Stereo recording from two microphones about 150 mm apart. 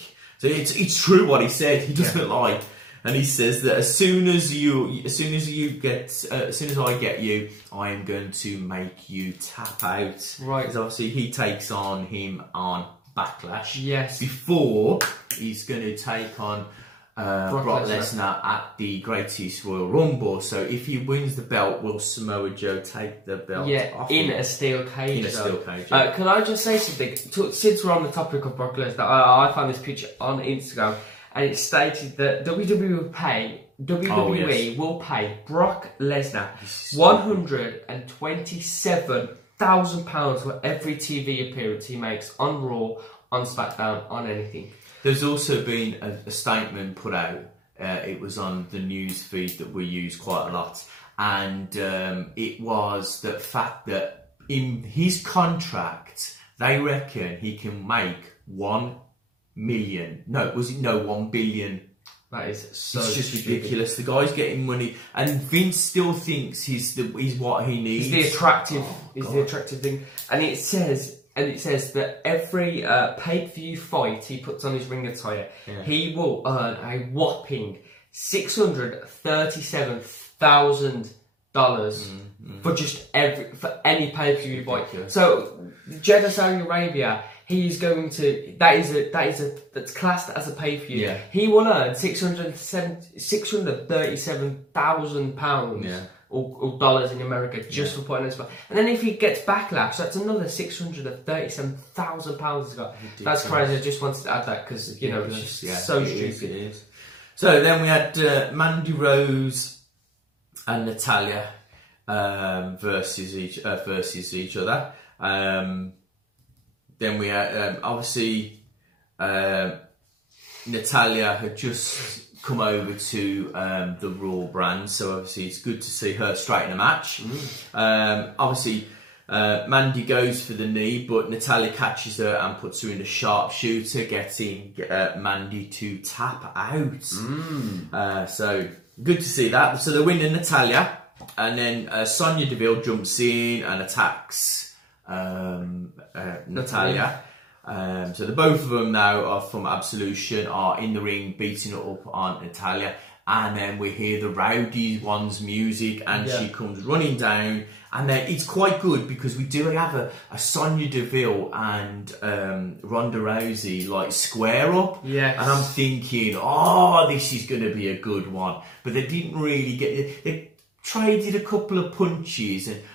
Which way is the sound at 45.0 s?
15° right (ahead or behind).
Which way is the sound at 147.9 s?
20° right (ahead or behind).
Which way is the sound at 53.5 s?
15° right (ahead or behind).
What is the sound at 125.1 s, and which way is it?
Speech, 20° right (ahead or behind).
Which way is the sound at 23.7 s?
15° left (ahead or behind).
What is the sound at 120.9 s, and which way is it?
Speech, 20° right (ahead or behind).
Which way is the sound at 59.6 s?
20° right (ahead or behind).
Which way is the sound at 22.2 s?
20° right (ahead or behind).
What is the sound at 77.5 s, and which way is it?
Speech, 15° left (ahead or behind).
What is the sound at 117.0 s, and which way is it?
Speech, 20° right (ahead or behind).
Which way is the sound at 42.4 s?
15° left (ahead or behind).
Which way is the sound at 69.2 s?
15° left (ahead or behind).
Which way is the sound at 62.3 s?
15° left (ahead or behind).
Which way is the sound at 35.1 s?
15° left (ahead or behind).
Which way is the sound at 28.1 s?
15° left (ahead or behind).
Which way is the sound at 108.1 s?
25° right (ahead or behind).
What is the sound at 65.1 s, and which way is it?
Speech, 20° right (ahead or behind).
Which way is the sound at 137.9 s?
25° right (ahead or behind).